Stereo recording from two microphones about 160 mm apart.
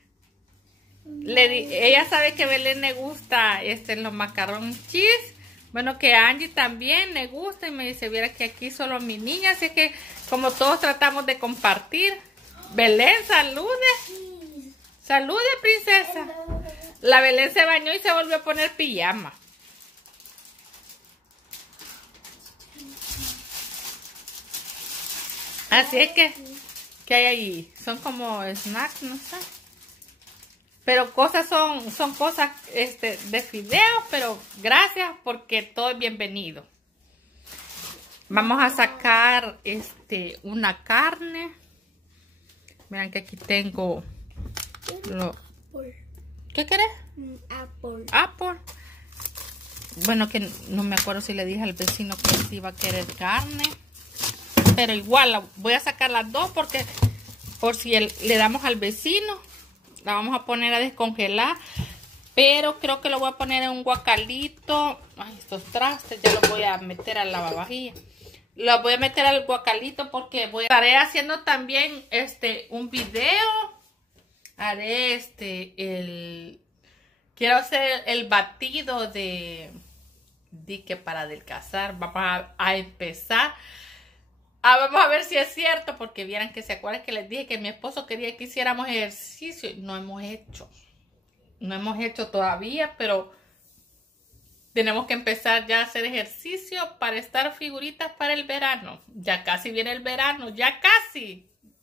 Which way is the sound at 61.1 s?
5° right (ahead or behind).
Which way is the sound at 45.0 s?
20° right (ahead or behind).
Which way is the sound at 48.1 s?
15° right (ahead or behind).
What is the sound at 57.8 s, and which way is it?
Speech, 5° right (ahead or behind).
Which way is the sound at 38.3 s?
15° right (ahead or behind).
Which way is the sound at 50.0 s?
15° right (ahead or behind).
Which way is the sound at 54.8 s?
5° right (ahead or behind).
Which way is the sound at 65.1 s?
10° left (ahead or behind).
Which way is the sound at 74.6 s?
5° right (ahead or behind).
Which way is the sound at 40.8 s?
20° right (ahead or behind).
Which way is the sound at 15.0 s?
10° right (ahead or behind).